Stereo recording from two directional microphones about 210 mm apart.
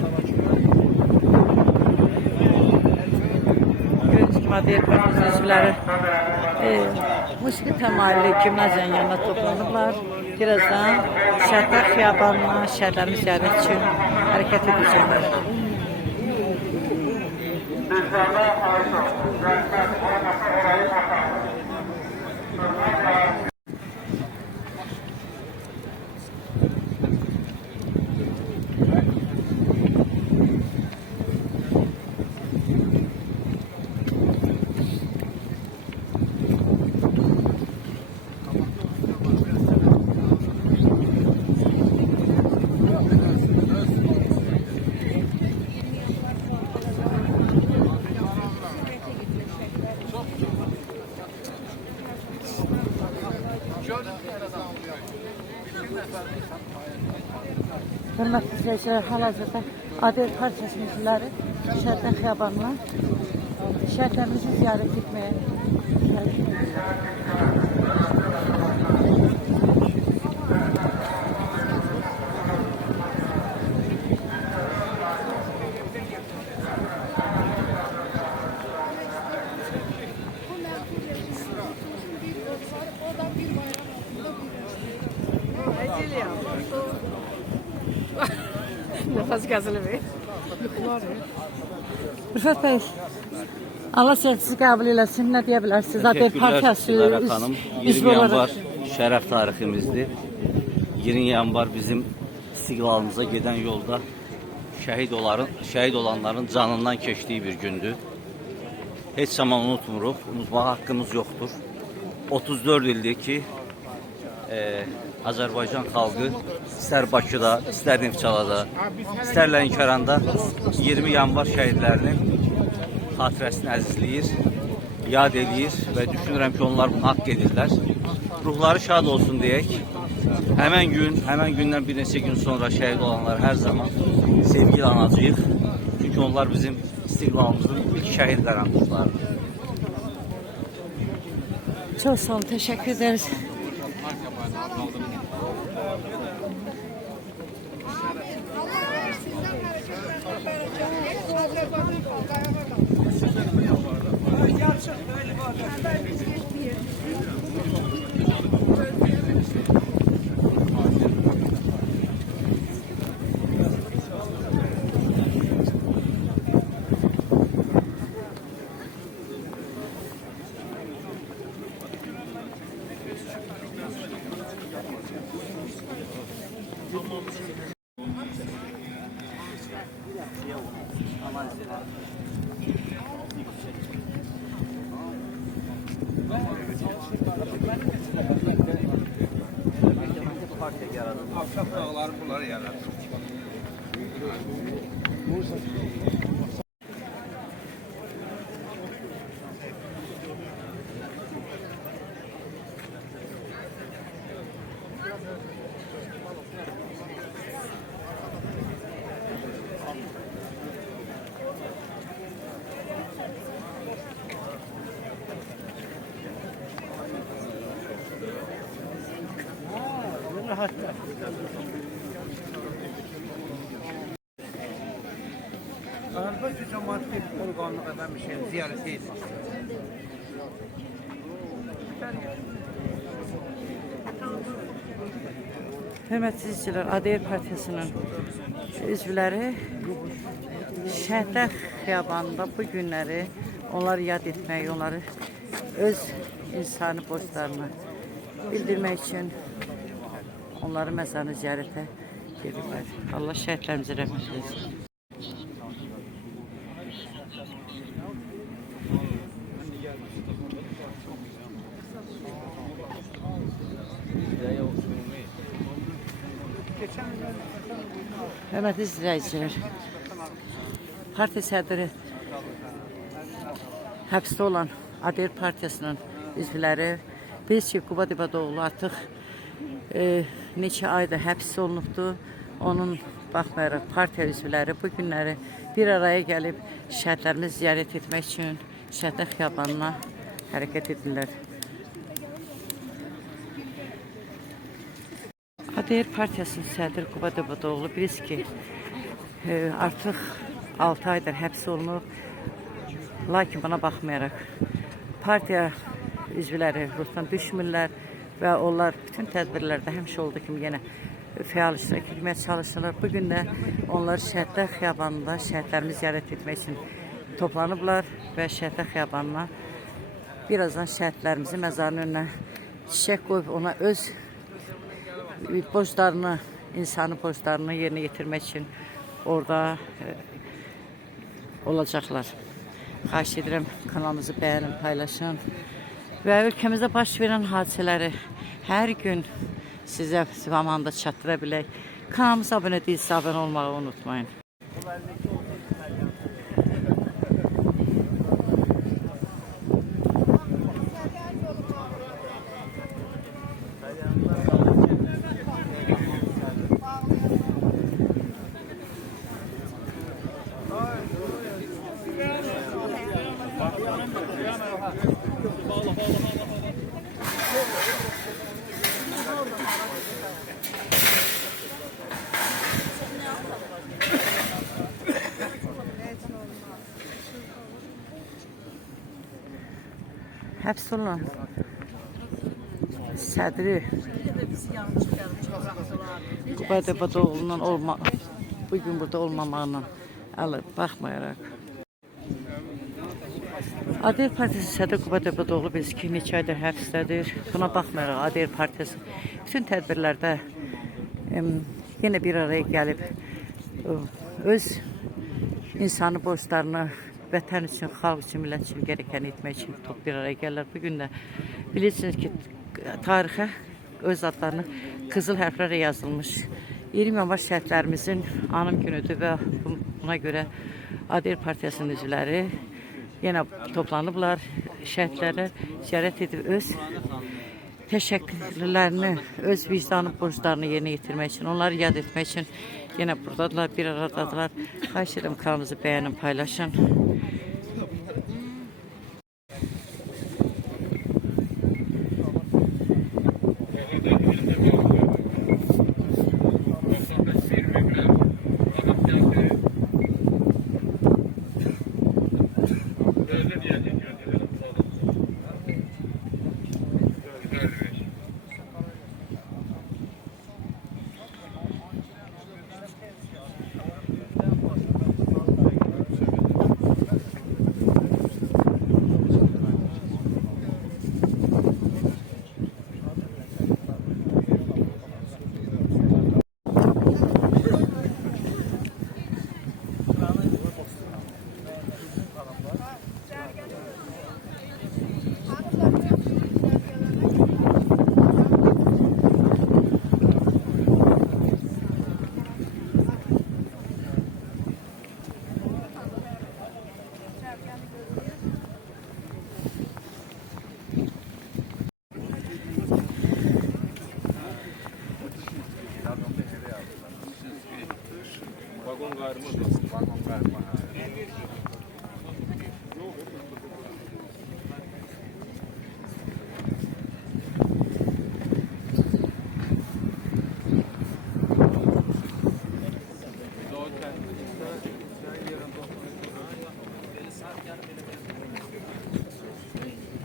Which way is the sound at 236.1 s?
5° right (ahead or behind).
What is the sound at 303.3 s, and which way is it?
Speech, 5° right (ahead or behind).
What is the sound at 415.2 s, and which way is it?
Speech, 5° right (ahead or behind).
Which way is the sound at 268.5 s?
5° right (ahead or behind).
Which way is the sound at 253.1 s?
5° right (ahead or behind).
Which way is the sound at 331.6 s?
5° right (ahead or behind).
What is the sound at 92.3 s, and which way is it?
Speech, 20° right (ahead or behind).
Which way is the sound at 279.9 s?
25° right (ahead or behind).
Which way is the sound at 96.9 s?
Centre (ahead or behind).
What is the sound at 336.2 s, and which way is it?
Speech, 5° left (ahead or behind).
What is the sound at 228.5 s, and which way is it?
Speech, 5° right (ahead or behind).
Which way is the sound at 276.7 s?
15° right (ahead or behind).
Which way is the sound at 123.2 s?
5° left (ahead or behind).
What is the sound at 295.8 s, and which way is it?
Speech, centre (ahead or behind).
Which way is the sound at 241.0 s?
10° right (ahead or behind).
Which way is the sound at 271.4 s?
20° right (ahead or behind).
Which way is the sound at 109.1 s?
5° left (ahead or behind).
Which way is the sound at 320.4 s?
15° right (ahead or behind).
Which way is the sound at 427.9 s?
5° right (ahead or behind).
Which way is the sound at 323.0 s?
20° right (ahead or behind).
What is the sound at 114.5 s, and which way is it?
Speech, 5° left (ahead or behind).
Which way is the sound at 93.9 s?
25° right (ahead or behind).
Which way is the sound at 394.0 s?
20° right (ahead or behind).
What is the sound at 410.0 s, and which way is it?
Speech, centre (ahead or behind).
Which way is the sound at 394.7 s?
5° right (ahead or behind).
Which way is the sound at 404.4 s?
15° right (ahead or behind).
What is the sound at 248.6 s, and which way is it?
Speech, 15° right (ahead or behind).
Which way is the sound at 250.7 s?
15° right (ahead or behind).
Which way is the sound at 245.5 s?
15° right (ahead or behind).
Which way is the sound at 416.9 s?
15° right (ahead or behind).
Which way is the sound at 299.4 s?
10° right (ahead or behind).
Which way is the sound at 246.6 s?
15° right (ahead or behind).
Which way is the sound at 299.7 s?
10° right (ahead or behind).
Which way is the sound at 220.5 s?
15° left (ahead or behind).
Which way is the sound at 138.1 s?
10° right (ahead or behind).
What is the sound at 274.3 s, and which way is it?
Speech, 15° right (ahead or behind).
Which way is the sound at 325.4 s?
20° right (ahead or behind).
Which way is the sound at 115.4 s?
5° left (ahead or behind).